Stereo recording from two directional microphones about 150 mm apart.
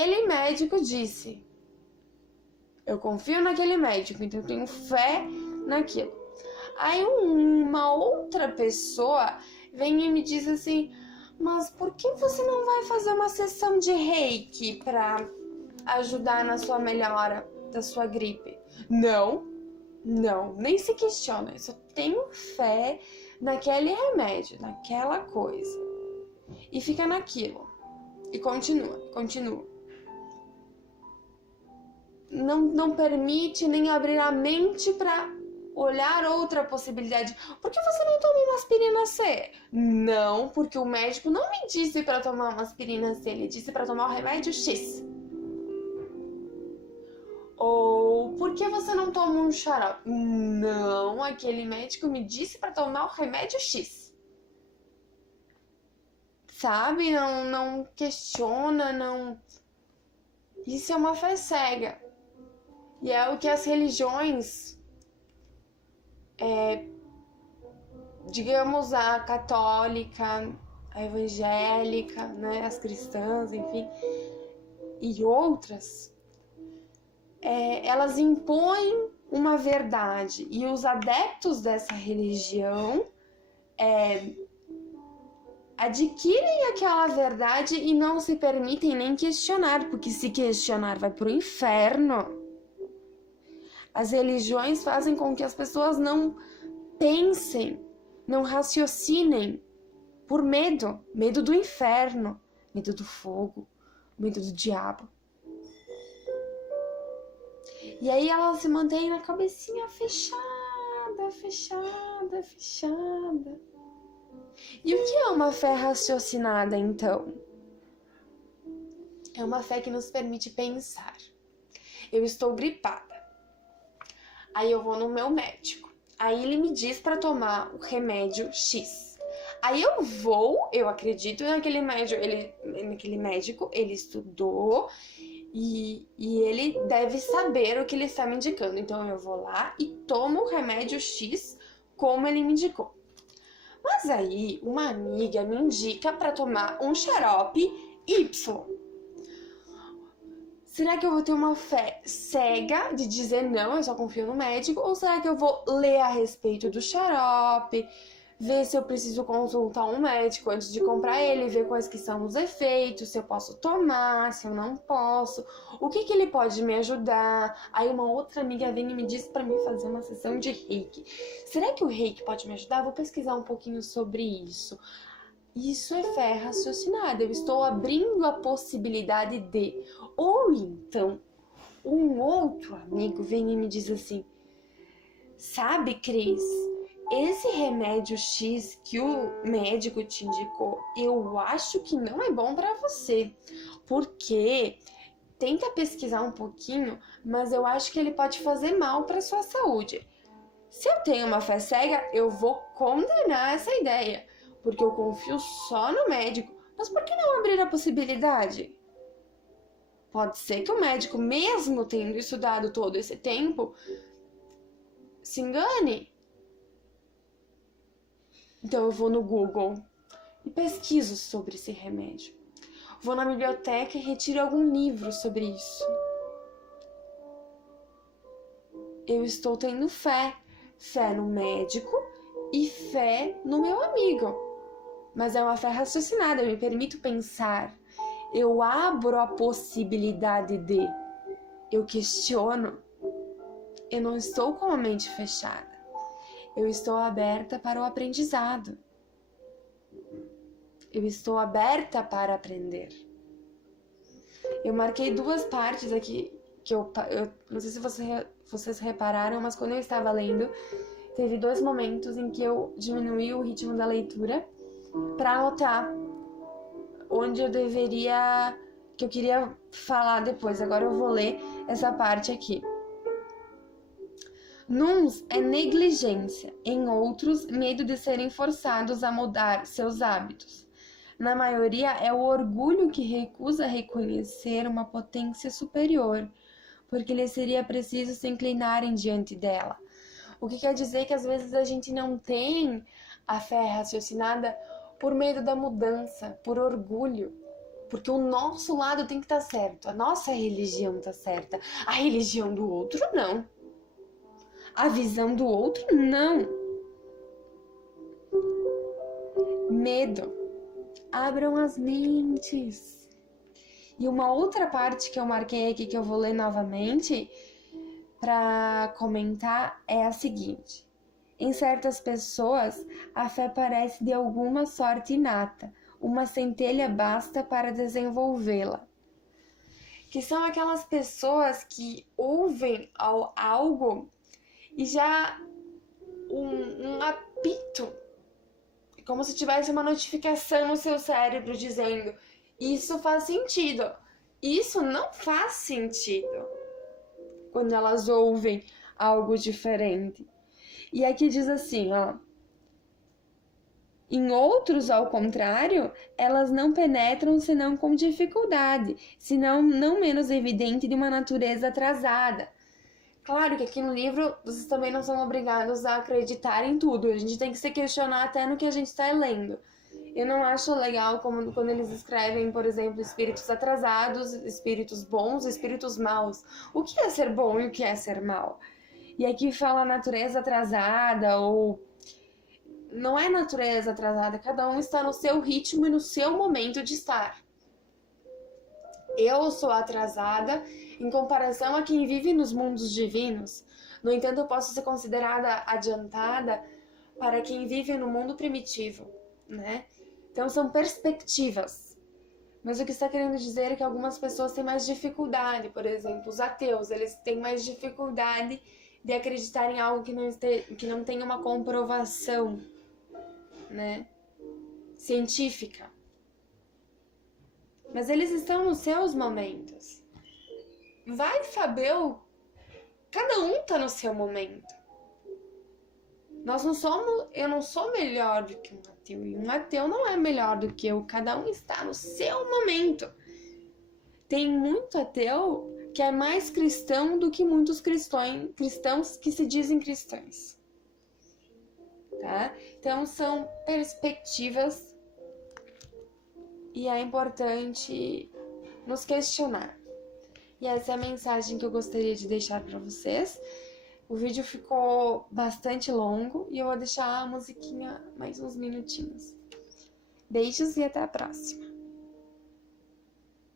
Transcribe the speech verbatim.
Aquele médico disse. Eu confio naquele médico, então eu tenho fé naquilo. Aí uma outra pessoa vem e me diz assim, mas por que você não vai fazer uma sessão de reiki pra ajudar na sua melhora da sua gripe? Não, não, nem se questiona, eu só tenho fé naquele remédio, naquela coisa. E fica naquilo. E continua, continua. Não, não permite nem abrir a mente pra olhar outra possibilidade. Por que você não toma uma aspirina C? Não, porque o médico não me disse pra tomar uma aspirina C, ele disse pra tomar o remédio X. Ou por que você não toma um xarope? Não, aquele médico me disse pra tomar o remédio X. Sabe? Não, não questiona, não... Isso é uma fé cega. E é o que as religiões, é, digamos, a católica, a evangélica, né, as cristãs, enfim, e outras, é, elas impõem uma verdade. E os adeptos dessa religião é, adquirem aquela verdade e não se permitem nem questionar, porque se questionar vai pro inferno. As religiões fazem com que as pessoas não pensem, não raciocinem por medo. Medo do inferno, medo do fogo, medo do diabo. E aí ela se mantém na cabecinha fechada, fechada, fechada. E o que é uma fé raciocinada, então? É uma fé que nos permite pensar. Eu estou gripada. Aí eu vou no meu médico. Aí ele me diz para tomar o remédio X. Aí eu vou, eu acredito naquele médico, ele, naquele médico, ele estudou e, e ele deve saber o que ele está me indicando. Então eu vou lá e tomo o remédio X como ele me indicou. Mas aí uma amiga me indica para tomar um xarope Y. Será que eu vou ter uma fé cega de dizer não, eu só confio no médico? Ou será que eu vou ler a respeito do xarope, ver se eu preciso consultar um médico antes de comprar ele, ver quais que são os efeitos, se eu posso tomar, se eu não posso, o que que ele pode me ajudar? Aí uma outra amiga vem e me diz pra mim fazer uma sessão de reiki. Será que o reiki pode me ajudar? Vou pesquisar um pouquinho sobre isso. Isso é fé raciocinada, eu estou abrindo a possibilidade de... Ou então, um outro amigo vem e me diz assim, sabe, Cris, esse remédio X que o médico te indicou, eu acho que não é bom pra você, porque tenta pesquisar um pouquinho, mas eu acho que ele pode fazer mal pra sua saúde. Se eu tenho uma fé cega, eu vou condenar essa ideia, porque eu confio só no médico. Mas por que não abrir a possibilidade? Pode ser que o médico, mesmo tendo estudado todo esse tempo, se engane. Então eu vou no Google e pesquiso sobre esse remédio. Vou na biblioteca e retiro algum livro sobre isso. Eu estou tendo fé. Fé no médico e fé no meu amigo. Mas é uma fé raciocinada, eu me permito pensar. Eu abro a possibilidade de... Eu questiono. Eu não estou com a mente fechada. Eu estou aberta para o aprendizado. Eu estou aberta para aprender. Eu marquei duas partes aqui, que eu, eu não sei se você, vocês repararam, mas quando eu estava lendo, teve dois momentos em que eu diminuí o ritmo da leitura para anotar onde eu deveria, que eu queria falar depois. Agora eu vou ler essa parte aqui. Nuns é negligência, em outros, medo de serem forçados a mudar seus hábitos. Na maioria, é o orgulho que recusa reconhecer uma potência superior, porque lhe seria preciso se inclinarem diante dela. O que quer dizer que às vezes a gente não tem a fé raciocinada por medo da mudança, por orgulho. Porque o nosso lado tem que estar certo, a nossa religião está certa, a religião do outro não. A visão do outro não. Medo. Abram as mentes. E uma outra parte que eu marquei aqui, que eu vou ler novamente para comentar, é a seguinte. Em certas pessoas, a fé parece de alguma sorte inata. Uma centelha basta para desenvolvê-la. Que são aquelas pessoas que ouvem algo e já um, um apito, como se tivesse uma notificação no seu cérebro dizendo: isso faz sentido, isso não faz sentido, quando elas ouvem algo diferente. E aqui diz assim, ó: em outros, ao contrário, elas não penetram senão com dificuldade, senão não menos evidente de uma natureza atrasada. Claro que aqui no livro vocês também não são obrigados a acreditar em tudo. A gente tem que se questionar até no que a gente está lendo. Eu não acho legal como, quando eles escrevem, por exemplo, espíritos atrasados, espíritos bons, espíritos maus. O que é ser bom e o que é ser mau? E aqui fala natureza atrasada ou... Não é natureza atrasada, cada um está no seu ritmo e no seu momento de estar. Eu sou atrasada em comparação a quem vive nos mundos divinos. No entanto, eu posso ser considerada adiantada para quem vive no mundo primitivo, né? Então, são perspectivas. Mas o que está querendo dizer é que algumas pessoas têm mais dificuldade. Por exemplo, os ateus, eles têm mais dificuldade de acreditar em algo que não, este, que não tenha uma comprovação, né, científica. Mas eles estão nos seus momentos. Vai saber, o... cada um tá no seu momento. Nós não somos, eu não sou melhor do que um ateu, e um ateu não é melhor do que eu. Cada um está no seu momento. Tem muito ateu que é mais cristão do que muitos cristões, cristãos que se dizem cristãos. Tá? Então são perspectivas e é importante nos questionar. E essa é a mensagem que eu gostaria de deixar para vocês. O vídeo ficou bastante longo e eu vou deixar a musiquinha mais uns minutinhos. Beijos e até a próxima!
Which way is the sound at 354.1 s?
30° left (ahead or behind).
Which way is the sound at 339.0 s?
35° left (ahead or behind).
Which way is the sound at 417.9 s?
40° left (ahead or behind).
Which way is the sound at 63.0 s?
30° left (ahead or behind).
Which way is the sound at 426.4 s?
40° left (ahead or behind).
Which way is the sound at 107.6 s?
30° left (ahead or behind).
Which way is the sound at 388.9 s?
35° left (ahead or behind).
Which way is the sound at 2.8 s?
20° left (ahead or behind).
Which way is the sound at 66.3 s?
30° left (ahead or behind).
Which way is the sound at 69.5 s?
30° left (ahead or behind).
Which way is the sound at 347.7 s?
35° left (ahead or behind).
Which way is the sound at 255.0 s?
30° left (ahead or behind).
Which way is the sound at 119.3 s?
25° left (ahead or behind).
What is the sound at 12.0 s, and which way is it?
Speech, 25° left (ahead or behind).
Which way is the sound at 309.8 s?
25° left (ahead or behind).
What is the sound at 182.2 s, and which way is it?
Speech, 30° left (ahead or behind).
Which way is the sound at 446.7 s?
35° left (ahead or behind).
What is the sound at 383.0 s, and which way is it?
A woman's voice, 30° left (ahead or behind).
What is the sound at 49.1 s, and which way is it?
A child's voice, 25° left (ahead or behind).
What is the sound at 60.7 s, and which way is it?
A woman's voice, 30° left (ahead or behind).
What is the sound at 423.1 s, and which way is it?
A woman's voice, 40° left (ahead or behind).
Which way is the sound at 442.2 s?
40° left (ahead or behind).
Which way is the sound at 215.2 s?
30° left (ahead or behind).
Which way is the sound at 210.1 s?
35° left (ahead or behind).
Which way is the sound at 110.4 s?
35° left (ahead or behind).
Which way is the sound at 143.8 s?
35° left (ahead or behind).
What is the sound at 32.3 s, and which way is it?
Speech, 25° left (ahead or behind).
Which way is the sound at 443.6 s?
25° left (ahead or behind).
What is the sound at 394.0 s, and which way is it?
A woman's voice, 30° left (ahead or behind).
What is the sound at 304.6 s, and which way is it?
A woman's voice, 30° left (ahead or behind).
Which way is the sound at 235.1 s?
30° left (ahead or behind).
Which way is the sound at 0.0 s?
25° left (ahead or behind).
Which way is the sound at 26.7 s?
30° left (ahead or behind).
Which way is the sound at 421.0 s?
40° left (ahead or behind).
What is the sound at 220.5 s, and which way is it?
Speech, 30° left (ahead or behind).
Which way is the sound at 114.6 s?
30° left (ahead or behind).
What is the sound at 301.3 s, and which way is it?
Speech, 25° left (ahead or behind).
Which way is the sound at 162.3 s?
30° left (ahead or behind).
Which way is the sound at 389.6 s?
30° left (ahead or behind).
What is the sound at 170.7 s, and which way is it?
Speech, 30° left (ahead or behind).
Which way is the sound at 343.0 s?
35° left (ahead or behind).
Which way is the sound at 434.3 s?
40° left (ahead or behind).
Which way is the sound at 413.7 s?
40° left (ahead or behind).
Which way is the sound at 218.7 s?
30° left (ahead or behind).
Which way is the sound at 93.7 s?
25° left (ahead or behind).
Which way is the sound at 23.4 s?
25° left (ahead or behind).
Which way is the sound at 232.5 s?
30° left (ahead or behind).